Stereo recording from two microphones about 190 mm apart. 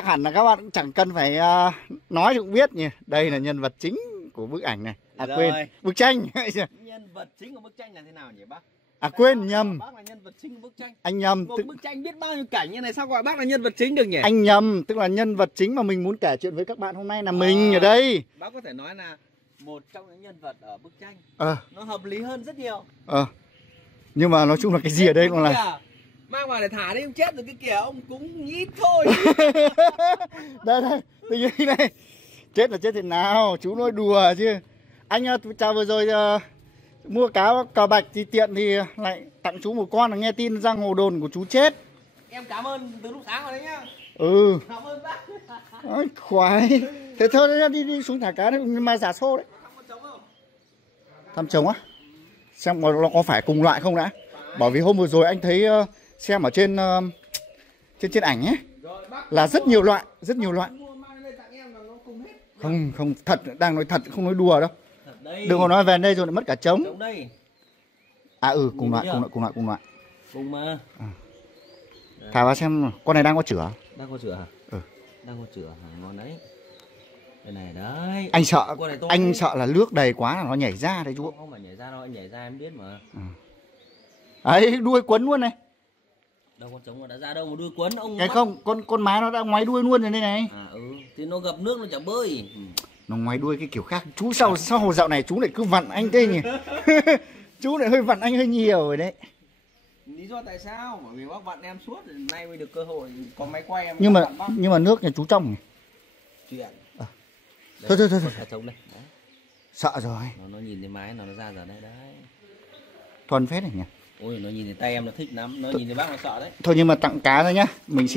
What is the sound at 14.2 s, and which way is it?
A man's voice, centre (ahead or behind).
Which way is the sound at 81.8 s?
20° left (ahead or behind).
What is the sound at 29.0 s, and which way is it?
Speech, centre (ahead or behind).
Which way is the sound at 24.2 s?
10° left (ahead or behind).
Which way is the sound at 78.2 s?
Centre (ahead or behind).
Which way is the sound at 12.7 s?
45° right (ahead or behind).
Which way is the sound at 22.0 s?
10° right (ahead or behind).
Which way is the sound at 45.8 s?
25° left (ahead or behind).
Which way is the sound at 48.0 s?
35° left (ahead or behind).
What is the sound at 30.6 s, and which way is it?
Speech, 20° left (ahead or behind).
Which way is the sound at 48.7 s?
15° left (ahead or behind).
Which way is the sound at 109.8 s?
15° left (ahead or behind).